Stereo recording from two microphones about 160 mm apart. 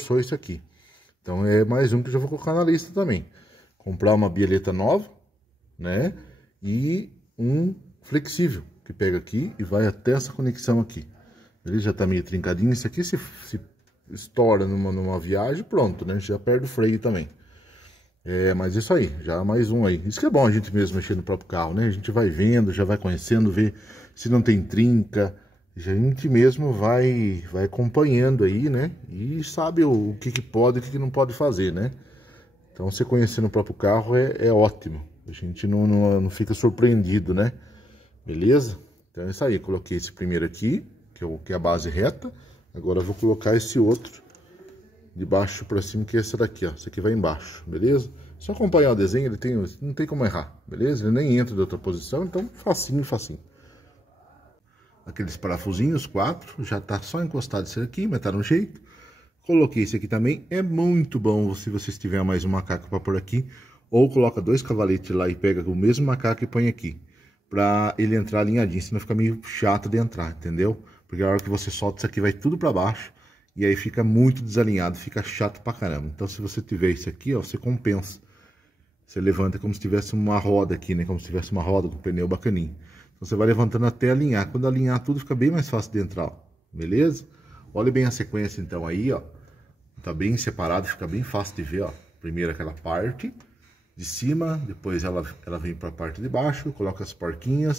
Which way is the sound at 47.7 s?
35° left (ahead or behind).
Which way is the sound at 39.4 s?
20° left (ahead or behind).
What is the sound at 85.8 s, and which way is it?
Speech, centre (ahead or behind).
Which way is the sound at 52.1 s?
15° left (ahead or behind).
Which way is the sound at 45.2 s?
20° left (ahead or behind).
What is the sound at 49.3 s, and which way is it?
Speech, 35° left (ahead or behind).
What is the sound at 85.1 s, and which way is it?
Speech, 15° left (ahead or behind).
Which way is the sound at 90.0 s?
10° left (ahead or behind).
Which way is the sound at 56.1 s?
Centre (ahead or behind).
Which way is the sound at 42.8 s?
25° left (ahead or behind).